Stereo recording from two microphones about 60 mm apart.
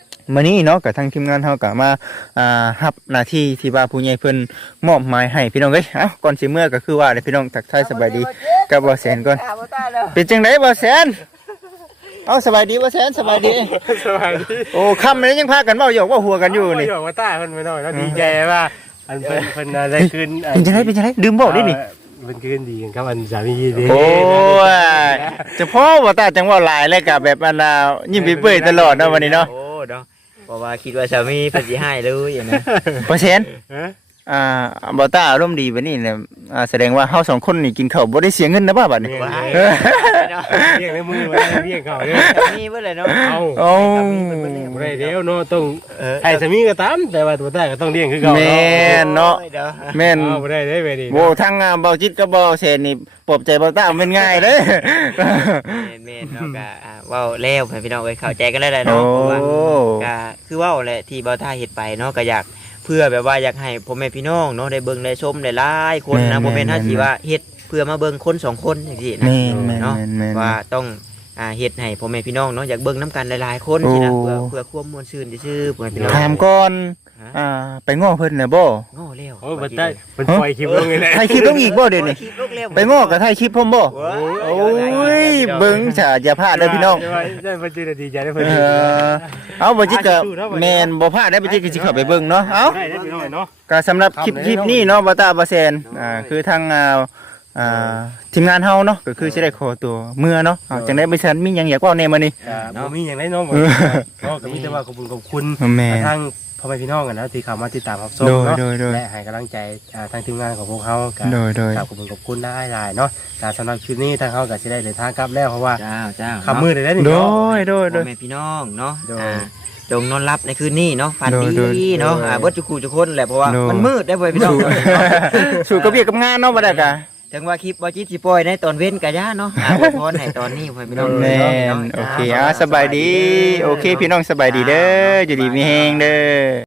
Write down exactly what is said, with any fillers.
มื้อนี้เนาะกับทางทีมงานเฮาก็มาอ่ารับหน้าที่ที่ว่าผู้ใหญ่เพิ่นมอบหมายให้พี่น้องเอ้ยเอ้าก่อนสิเมื่อก็คือว่าเด้พี่น้องทักทายสบายดีกับบ่แสนก่อนเป็นจังได๋บ่แสนเอ้าสบายดีบ่แสนสบายดีสบายดีโอ้ค่ำนี้ยังพากันเว้าหยอกเว้าหัวกันอยู่นี่หยอกว่าตาเพิ่นไปหน่อยแล้วดีใจว่าอันเพิ่นเพิ่นได้คืนเป็นจังได๋เป็นจังได๋ดื่มบ่ได้นี่เพิ่นคืนดีครับอันสามีดีโอ้ยเฉพาะว่าตาจังว่าหลายเลยก็แบบอันน่ะยิ้มเปื่อยๆตลอดเนาะวันนี้เนาะโอ้เนาะเพราะว่าคิดว่าสามีเพิ่นสิให้เลยอย่างนั้นบ่แสนอ่าบ่ตาอารมณ์ดีบัดนี้เนี่ยอ่าแสดงว่าเฮาสองคนนี่กินข้าวบ่ได้เสียเงินนะบ่บัดนี้เรียกในมือไว้เรียกข้าวเด้อมีเบิดเลยเนาะเอาโอ้บ่ได้เดี๋ยวเนาะต้องให้สามีก็ตามแต่ว่าตัวตาก็ต้องเลี้ยงคือเก่าเนาะแม่นเนาะแม่นบ่ได้เด้เว้ยนี่โอ้ทั้งเบาจิตกับเบาแสนนี่ปลอบใจบ่ตาเป็นง่ายเด้แม่นๆเนาะก็เว้าแล้วให้พี่น้องเอ้ยเข้าใจกันได้เนาะเพราะว่าก็คือเว้าแหละที่เบาตาเฮ็ดไปเนาะก็อยากเพื่อแบบว่าอยากให้พ่อแม่พี่น้องเนาะได้เบิ่งได้ชมได้หลายคนนะบ่แม่นหาสิว่าเฮ็ดเพื่อมาเบิ่งคนสองคนจังซี่นะเนาะว่าต้องอ่าเฮ็ดให้พ่อแม่พี่น้องเนาะอยากเบิ่งนํกันหลายๆคนสินะเพื่อเพื่อความม่วนซื่นซื่อๆพ่อแม่พี่น้องถามก่อนอ่าไปง้อเพิ่นน่ะบ่ง้อแล้วโอ้บ่ได้เพิ่นปล่อยคลิปลงนี่แหละถ่ายคลิปลงอีกบ่เดี๋ยวนี้ไปง้อก็ถ่ายคลิปพร้อมบ่โอ้ยเบิ่งซะอย่าพลาดเด้อพี่น้องได้เพิ่นสิดีใจเด้อเพิ่นเอ้าบ่จิก็แม่นบ่พลาดได้บ่จิก็สิเข้าไปเบิ่งเนาะเอ้าได้เด้อพี่น้องเนาะก็สำหรับคลิปคลิปนี้เนาะบ่ตาบ่แซนอ่าคือทางอ่าอ่าทีมงานเฮาเนาะก็คือสิได้ขอตัวเมื่อเนาะจังได๋บ่ซั่นมีหยังอยากเว้าแน่มื้อนี้บ่มีหยังได้เนาะบ่เนาะก็มีแต่ว่าขอบคุณขอบคุณทางพ่อแม่พี่น้องกันนะที่เข้ามาติดตามรับชมเนาะและให้กำลังใจทางทีมงานของพวกเขากันขอบคุณขอบคุณได้หลายเนาะการสำหรับคลิปนี้ทางเขาก็จะได้เดินทางกลับแล้วเพราะว่าคำมือได้แล้วนี่เนาะพ่อแม่พี่น้องเนาะจงนอนรับในคืนนี้เนาะฝันดีเนาะเบิดจุกูจุคนแหละเพราะว่ามันมืดได้พ่อแม่พี่น้องสู่กับเบียกับงานเนาะบ่ได้กะถึงว่าคลิปบ่จิตสิปล่อยในตอนเว้นกะย่าเนาะอวยพรให้ตอนนี้พ่อพี่น้องแม่นโอเคอ่ะสบายดีโอเคพี่น้องสบายดีเด้ออยู่ดีมีแฮงเด้อ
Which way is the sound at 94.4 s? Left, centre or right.
Centre.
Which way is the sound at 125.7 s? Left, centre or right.
Right.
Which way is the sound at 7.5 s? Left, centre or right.
Right.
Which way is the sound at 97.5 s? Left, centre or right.
Right.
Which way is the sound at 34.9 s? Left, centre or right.
Centre.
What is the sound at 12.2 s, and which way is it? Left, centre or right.
Speech, right.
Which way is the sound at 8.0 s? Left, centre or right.
Right.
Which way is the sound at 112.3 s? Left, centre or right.
Left.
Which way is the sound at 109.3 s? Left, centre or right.
Left.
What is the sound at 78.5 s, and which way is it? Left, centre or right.
Speech, right.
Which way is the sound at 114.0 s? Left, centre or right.
Left.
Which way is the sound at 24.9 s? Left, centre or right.
Centre.